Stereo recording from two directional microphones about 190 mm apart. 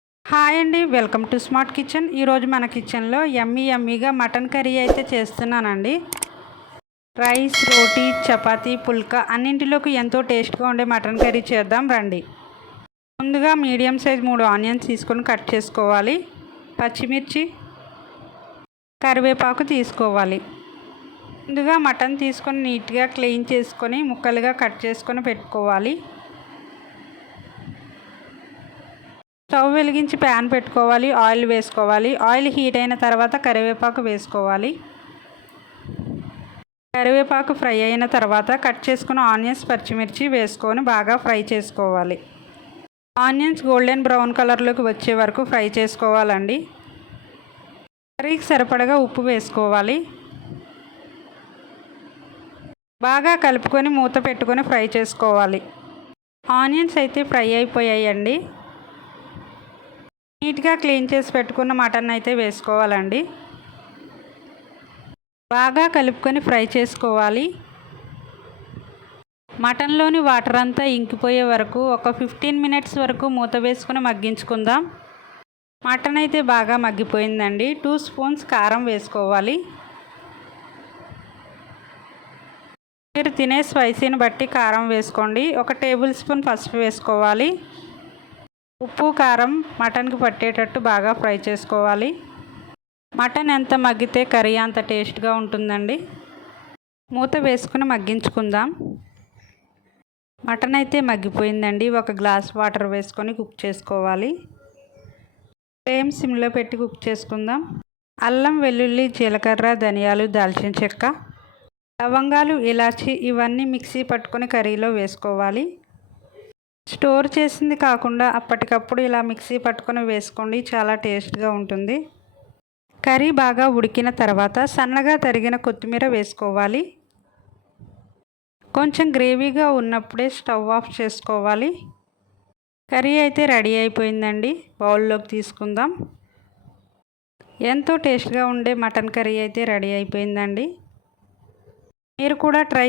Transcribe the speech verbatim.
Hi అండి, welcome to smart kitchen. ఈరోజు మన కిచెన్లో యమ్మీ యమ్మీగా మటన్ కర్రీ అయితే చేస్తున్నానండి. రైస్, రోటీ, చపాతీ, పుల్కా అన్నింటిలోకి ఎంతో టేస్ట్గా ఉండే మటన్ కర్రీ చేద్దాం రండి. ముందుగా మీడియం సైజ్ మూడు ఆనియన్స్ తీసుకొని కట్ చేసుకోవాలి. పచ్చిమిర్చి, కరివేపాకు తీసుకోవాలి. ముందుగా మటన్ తీసుకొని నీట్గా క్లీన్ చేసుకొని ముక్కలుగా కట్ చేసుకొని పెట్టుకోవాలి. స్టవ్ వెలిగించి ప్యాన్ పెట్టుకోవాలి. ఆయిల్ వేసుకోవాలి. ఆయిల్ హీట్ అయిన తర్వాత కరివేపాకు వేసుకోవాలి. కరివేపాకు ఫ్రై అయిన తర్వాత కట్ చేసుకున్న ఆనియన్స్, పచ్చిమిర్చి వేసుకొని బాగా ఫ్రై చేసుకోవాలి. ఆనియన్స్ గోల్డెన్ బ్రౌన్ కలర్లోకి వచ్చే వరకు ఫ్రై చేసుకోవాలండి. కర్రీకి సరిపడగా ఉప్పు వేసుకోవాలి. బాగా కలుపుకొని మూత పెట్టుకొని ఫ్రై చేసుకోవాలి. ఆనియన్స్ అయితే ఫ్రై అయిపోయాయండి. నీట్గా క్లీన్ చేసి పెట్టుకున్న మటన్ అయితే వేసుకోవాలండి. బాగా కలుపుకొని ఫ్రై చేసుకోవాలి. మటన్లోని వాటర్ అంతా ఇంకిపోయే వరకు ఒక ఫిఫ్టీన్ మినిట్స్ వరకు మూత వేసుకొని మగ్గించుకుందాం. మటన్ అయితే బాగా మగ్గిపోయిందండి. టూ స్పూన్స్ కారం వేసుకోవాలి. మీరు తినే స్పైసీని బట్టి కారం వేసుకోండి. ఒక టేబుల్ స్పూన్ పసుపు వేసుకోవాలి. ఉప్పు, కారం మటన్కి పట్టేటట్టు బాగా ఫ్రై చేసుకోవాలి. మటన్ ఎంత మగ్గితే కర్రీ అంత టేస్ట్గా ఉంటుందండి. మూత వేసుకుని మగ్గించుకుందాం. మటన్ అయితే మగ్గిపోయిందండి. ఒక గ్లాస్ వాటర్ వేసుకొని కుక్ చేసుకోవాలి. ఫ్లేమ్ సిమ్లో పెట్టి కుక్ చేసుకుందాం. అల్లం, వెల్లుల్లి, జీలకర్ర, ధనియాలు, దాల్చిన చెక్క, లవంగాలు, ఇలాచి ఇవన్నీ మిక్సీ పట్టుకొని కర్రీలో వేసుకోవాలి. స్టోర్ చేసింది కాకుండా అప్పటికప్పుడు ఇలా మిక్సీ పట్టుకొని వేసుకోండి, చాలా టేస్ట్గా ఉంటుంది. కర్రీ బాగా ఉడికిన తర్వాత సన్నగా తరిగిన కొత్తిమీర వేసుకోవాలి. కొంచెం గ్రేవీగా ఉన్నప్పుడే స్టవ్ ఆఫ్ చేసుకోవాలి. కర్రీ అయితే రెడీ అయిపోయిందండి. బౌల్లోకి తీసుకుందాం. ఎంతో టేస్ట్గా ఉండే మటన్ కర్రీ అయితే రెడీ అయిపోయిందండి. మీరు కూడా ట్రై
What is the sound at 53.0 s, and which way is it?
Speech, 55° left (ahead or behind).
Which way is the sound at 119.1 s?
55° left (ahead or behind).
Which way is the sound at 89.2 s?
55° left (ahead or behind).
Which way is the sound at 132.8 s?
55° left (ahead or behind).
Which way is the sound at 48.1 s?
55° left (ahead or behind).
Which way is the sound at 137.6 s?
55° left (ahead or behind).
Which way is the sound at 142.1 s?
50° left (ahead or behind).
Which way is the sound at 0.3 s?
55° left (ahead or behind).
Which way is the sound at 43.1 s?
50° left (ahead or behind).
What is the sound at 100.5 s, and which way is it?
A woman's voice, 55° left (ahead or behind).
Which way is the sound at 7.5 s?
Centre (ahead or behind).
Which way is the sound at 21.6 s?
55° left (ahead or behind).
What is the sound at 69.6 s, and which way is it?
Speech, 50° left (ahead or behind).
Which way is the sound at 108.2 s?
55° left (ahead or behind).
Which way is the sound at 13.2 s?
50° left (ahead or behind).